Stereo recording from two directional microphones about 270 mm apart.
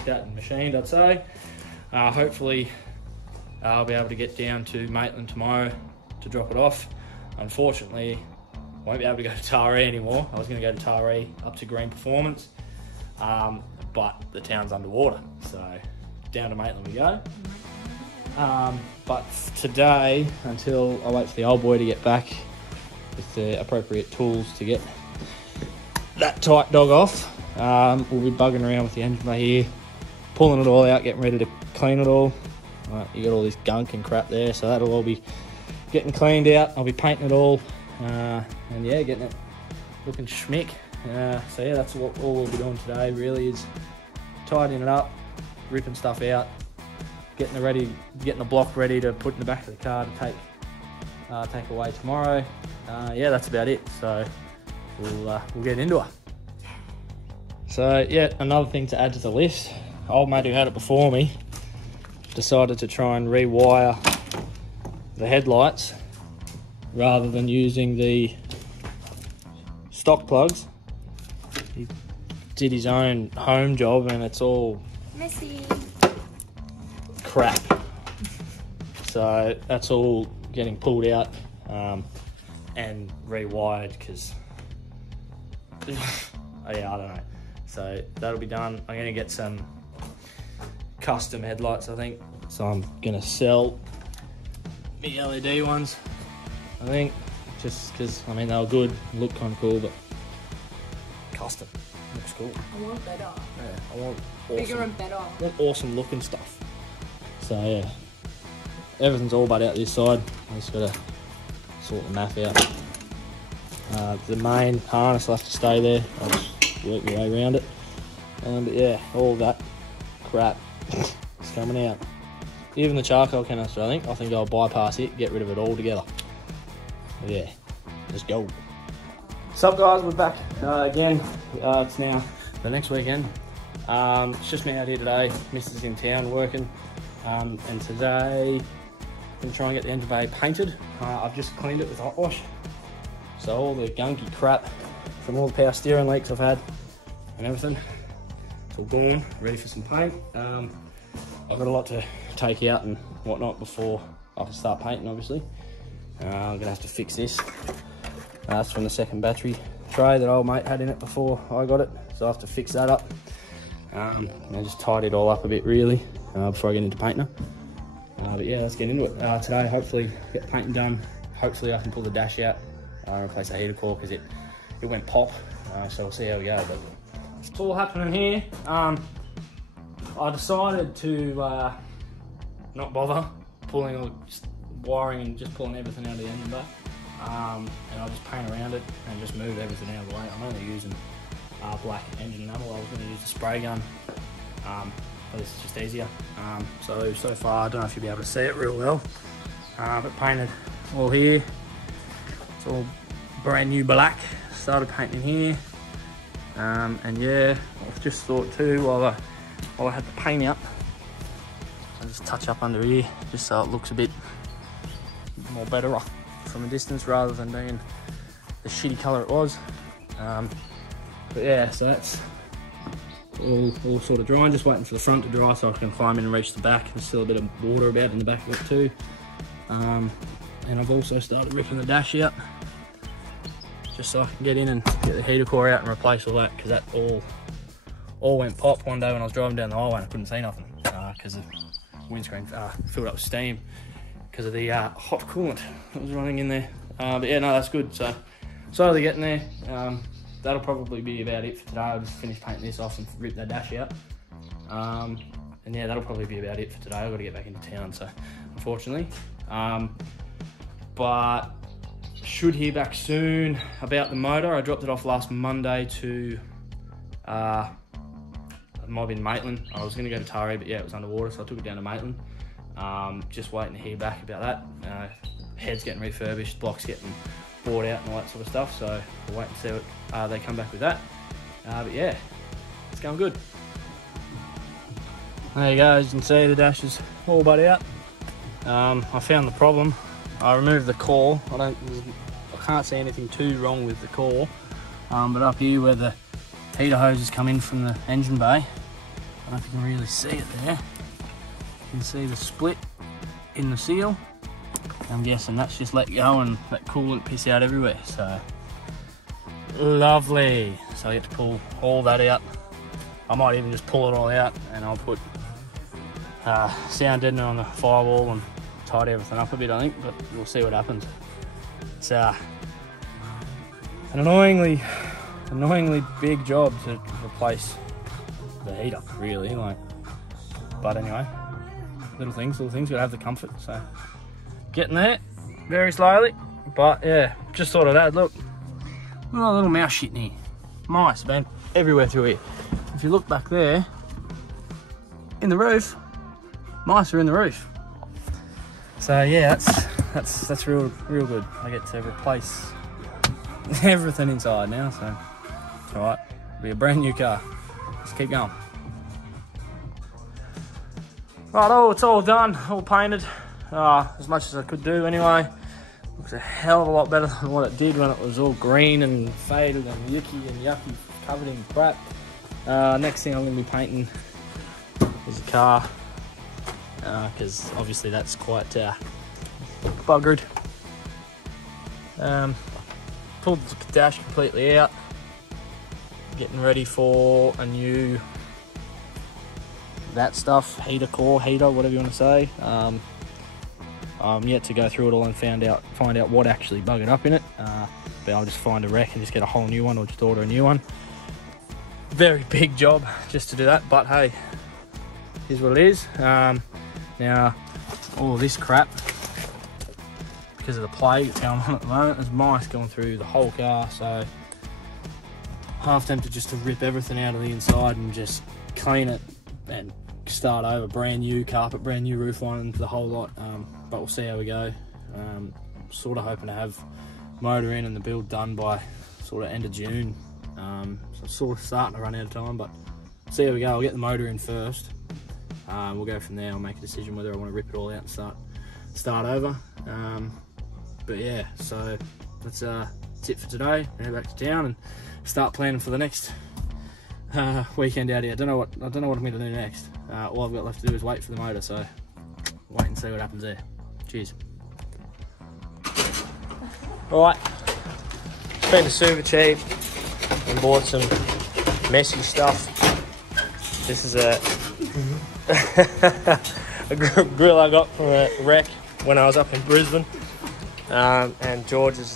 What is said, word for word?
out and machined, I'd say. Uh, hopefully uh, I'll be able to get down to Maitland tomorrow to drop it off. Unfortunately, I won't be able to go to Taree anymore. I was going to go to Taree up to Green Performance, um, but the town's underwater, so down to Maitland we go. Um, but today, until I wait for the old boy to get back with the appropriate tools to get that tight dog off, um, we'll be bugging around with the engine bay here, pulling it all out, getting ready to clean it all. Right, you got all this gunk and crap there, so that'll all be getting cleaned out. I'll be painting it all, uh, and yeah, getting it looking schmick. Uh, so yeah, that's what all we'll be doing today. Really is tidying it up, ripping stuff out, getting the ready, getting the block ready to put in the back of the car to take uh, take away tomorrow. Uh, yeah, that's about it. So we'll uh, we'll get into it. So yeah, another thing to add to the list. Old mate who had it before me decided to try and rewire the headlights rather than using the stock plugs. He did his own home job and it's all messy crap. So that's all getting pulled out um, and rewired because oh, yeah, I don't know. So that'll be done. I'm gonna get some custom headlights, I think. So I'm gonna sell the L E D ones, I think, just because I mean they were good, look kind of cool, but custom looks cool. I want better. Yeah, I want awesome, bigger and better. I want awesome looking stuff. So yeah, everything's all but out this side. I just gotta sort the math out. Uh, the main harness will have to stay there. I'll just work my way around it. Um, but yeah, all that crap is coming out. Even the charcoal canister, I think. I think I'll bypass it, get rid of it all together. But yeah, let's go. What's up, guys? We're back uh, again. Uh, it's now the next weekend. Um, it's just me out here today. Missus in town working. Um, and today, I'm going to try and get the engine bay painted. Uh, I've just cleaned it with hot wash. So all the gunky crap from all the power steering leaks I've had and everything, it's all gone, ready for some paint. Um, I've got a lot to take out and whatnot before I can start painting, obviously. Uh, I'm gonna have to fix this. Uh, that's from the second battery tray that old mate had in it before I got it, so I have to fix that up. Um, and just tidy it all up a bit, really, uh, before I get into painting. Uh, but yeah, let's get into it. Uh, today, hopefully, get painting done. Hopefully, I can pull the dash out, uh, replace the heater core because it it went pop. Uh, so we'll see how we go. But it's all happening here. Um, I decided to uh, not bother pulling or just wiring and just pulling everything out of the engine bay. Um, and I'll just paint around it and just move everything out of the way. I'm only using uh, black engine enamel. I was going to use the spray gun, um, but this is just easier. Um, so, so far, I don't know if you'll be able to see it real well, uh, but painted all here. It's all brand new black. Started painting here. Um, and yeah, I've just thought too, while I, while I had the paint out, I'll just touch up under here, just so it looks a bit more better from a distance rather than being the shitty colour it was. Um, but yeah, so that's all, all sort of drying, just waiting for the front to dry so I can climb in and reach the back. There's still a bit of water about in the back of it too. Um, and I've also started ripping the dash out, just so I can get in and get the heater core out and replace all that, because that all all went pop one day when I was driving down the highway and I couldn't see nothing because uh, the windscreen uh, filled up with steam because of the uh, hot coolant that was running in there. Uh, but yeah, no, that's good. So slowly getting there. Um, that'll probably be about it for today. I'll just finish painting this off and rip that dash out. Um, and yeah, that'll probably be about it for today. I've got to get back into town, so unfortunately. Um, but should hear back soon about the motor. I dropped it off last Monday to uh, a mob in Maitland. I was going to go to Taree, but yeah, it was underwater, so I took it down to Maitland. Um, just waiting to hear back about that. Uh, head's getting refurbished, blocks getting bought out and all that sort of stuff, so we'll wait and see what uh, they come back with that. Uh, but yeah, it's going good. There you go, as you can see, the dash is all but out. Um, I found the problem. I removed the core. I don't, I can't see anything too wrong with the core, um, but up here where the heater hoses come in from the engine bay, I don't know if you can really see it there. You can see the split in the seal. I'm guessing that's just let go and let coolant piss out everywhere. So lovely. So I get to pull all that out. I might even just pull it all out and I'll put uh, sound deadener on the firewall and tidy everything up a bit, I think, but we'll see what happens. It's uh, an annoyingly, annoyingly big job to replace the heater, really. Like, but anyway, little things, little things. Gotta have the comfort. So getting there, very slowly. But yeah, just thought of that. Look, look at a little mouse shit in here. Mice have been everywhere through here. If you look back there, in the roof, mice are in the roof. So yeah, that's that's that's real real good. I get to replace everything inside now, so it's alright. It'll be a brand new car. Let's keep going. Right, oh, it's all done, all painted. Uh, as much as I could do anyway. Looks a hell of a lot better than what it did when it was all green and faded and yucky and yucky, covered in crap. Uh, next thing I'm going to be painting is a car, because uh, obviously that's quite uh, buggered. Um, pulled the dash completely out, getting ready for a new, that stuff, heater, core, heater, whatever you want to say. Um, I'm yet to go through it all and found out, find out what actually buggered up in it, uh, but I'll just find a wreck and just get a whole new one or just order a new one. Very big job just to do that, but hey, here's what it is. Um, now, all of this crap, because of the plague that's going on at the moment, there's mice going through the whole car, so half tempted just to rip everything out of the inside and just clean it and start over, brand new carpet, brand new roof line, the whole lot. Um, but we'll see how we go. Um, sort of hoping to have motor in and the build done by sort of end of June. Um, so I'm sort of starting to run out of time, but see how we go. I'll get the motor in first. Um, we'll go from there. I'll make a decision whether I want to rip it all out and start start over. Um, but yeah, so that's, uh, that's it for today. Head back to town and start planning for the next uh, weekend out here. I don't know what I don't know what I'm going to do next. Uh, all I've got left to do is wait for the motor. So wait and see what happens there. Cheers. All right, been to Super Cheap and bought some messy stuff. This is a, a grill I got from a wreck when I was up in Brisbane, um, and George is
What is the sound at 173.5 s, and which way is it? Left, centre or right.
Speech, centre.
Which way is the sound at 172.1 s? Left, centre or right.
Right.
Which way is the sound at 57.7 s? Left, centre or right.
Centre.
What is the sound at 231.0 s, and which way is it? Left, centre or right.
Speech, right.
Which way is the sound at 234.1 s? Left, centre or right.
Centre.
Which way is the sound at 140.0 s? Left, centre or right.
Centre.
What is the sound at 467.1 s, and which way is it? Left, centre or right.
Speech, left.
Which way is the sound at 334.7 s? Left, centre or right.
Centre.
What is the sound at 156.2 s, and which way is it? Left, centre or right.
Speech, left.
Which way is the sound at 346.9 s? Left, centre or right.
Centre.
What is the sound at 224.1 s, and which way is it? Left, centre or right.
Speech, right.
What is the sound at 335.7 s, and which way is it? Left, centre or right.
Speech, centre.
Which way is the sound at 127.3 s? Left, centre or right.
Centre.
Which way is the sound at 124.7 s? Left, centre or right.
Left.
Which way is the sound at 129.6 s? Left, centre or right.
Centre.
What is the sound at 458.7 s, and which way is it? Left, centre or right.
Speech, centre.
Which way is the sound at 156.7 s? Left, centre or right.
Centre.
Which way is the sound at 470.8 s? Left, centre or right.
Centre.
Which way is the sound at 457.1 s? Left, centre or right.
Left.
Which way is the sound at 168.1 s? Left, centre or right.
Right.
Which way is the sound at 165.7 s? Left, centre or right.
Centre.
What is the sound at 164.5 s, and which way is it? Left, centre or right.
Speech, centre.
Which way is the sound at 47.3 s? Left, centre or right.
Centre.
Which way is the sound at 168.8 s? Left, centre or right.
Centre.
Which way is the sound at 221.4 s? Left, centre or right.
Centre.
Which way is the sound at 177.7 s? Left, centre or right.
Centre.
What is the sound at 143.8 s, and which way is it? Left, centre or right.
Speech, centre.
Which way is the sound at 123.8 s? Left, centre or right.
Centre.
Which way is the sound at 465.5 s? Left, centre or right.
Centre.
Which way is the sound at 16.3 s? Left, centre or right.
Right.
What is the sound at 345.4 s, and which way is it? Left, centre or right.
Speech, centre.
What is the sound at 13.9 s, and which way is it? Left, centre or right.
Speech, right.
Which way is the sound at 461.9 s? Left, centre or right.
Centre.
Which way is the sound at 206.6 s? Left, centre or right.
Centre.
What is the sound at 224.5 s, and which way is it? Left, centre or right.
Speech, right.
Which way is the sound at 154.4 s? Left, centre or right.
Left.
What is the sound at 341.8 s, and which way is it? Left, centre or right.
Speech, right.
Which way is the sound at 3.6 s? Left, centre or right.
Right.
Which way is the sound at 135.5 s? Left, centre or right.
Centre.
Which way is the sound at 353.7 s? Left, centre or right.
Centre.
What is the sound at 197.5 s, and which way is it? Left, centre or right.
Speech, centre.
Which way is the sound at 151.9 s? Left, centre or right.
Centre.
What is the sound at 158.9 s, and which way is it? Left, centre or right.
Speech, centre.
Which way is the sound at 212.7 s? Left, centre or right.
Left.